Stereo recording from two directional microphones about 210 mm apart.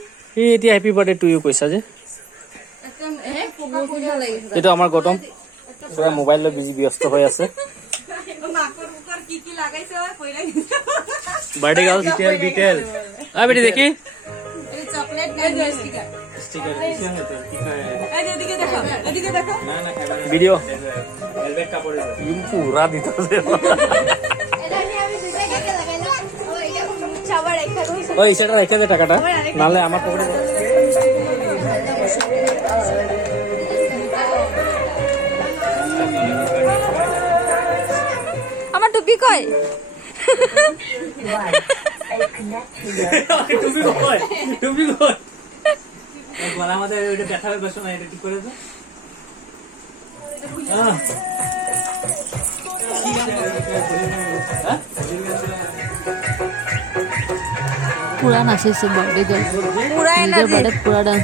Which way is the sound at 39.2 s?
10° left (ahead or behind).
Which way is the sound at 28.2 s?
15° left (ahead or behind).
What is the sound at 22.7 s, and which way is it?
Speech, 10° left (ahead or behind).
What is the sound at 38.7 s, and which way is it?
Music, 10° left (ahead or behind).